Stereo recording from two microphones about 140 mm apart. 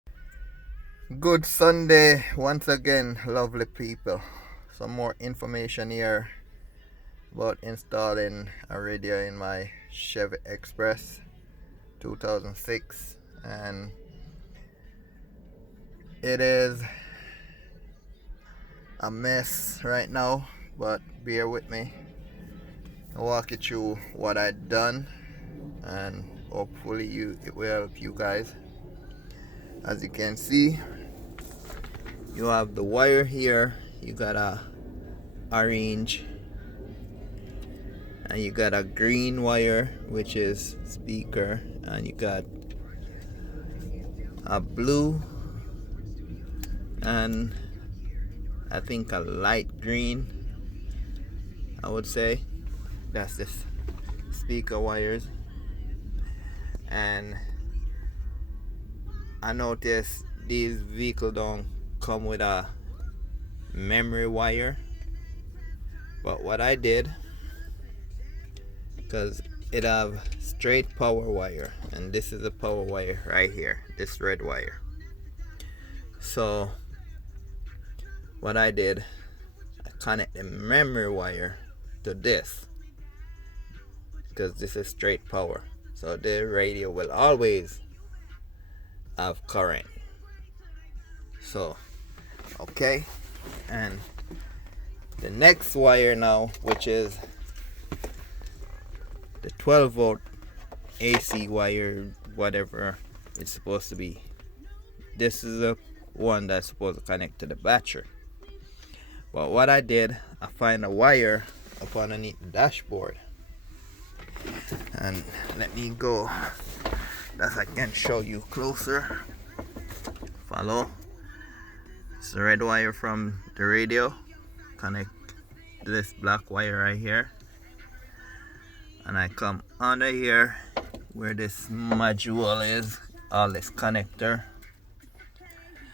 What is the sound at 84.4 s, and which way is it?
Speech, 40° left (ahead or behind).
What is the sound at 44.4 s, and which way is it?
Speech, 35° left (ahead or behind).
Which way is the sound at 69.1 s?
55° left (ahead or behind).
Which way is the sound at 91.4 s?
40° left (ahead or behind).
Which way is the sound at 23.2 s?
10° right (ahead or behind).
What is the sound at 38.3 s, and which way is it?
Speech, 35° left (ahead or behind).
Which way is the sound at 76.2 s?
40° left (ahead or behind).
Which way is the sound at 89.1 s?
45° left (ahead or behind).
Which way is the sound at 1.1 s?
10° right (ahead or behind).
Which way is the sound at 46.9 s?
35° left (ahead or behind).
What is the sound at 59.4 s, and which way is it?
Speech, 30° left (ahead or behind).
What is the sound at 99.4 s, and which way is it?
Speech, 45° left (ahead or behind).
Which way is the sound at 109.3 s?
45° left (ahead or behind).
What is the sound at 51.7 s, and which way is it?
Speech, 35° left (ahead or behind).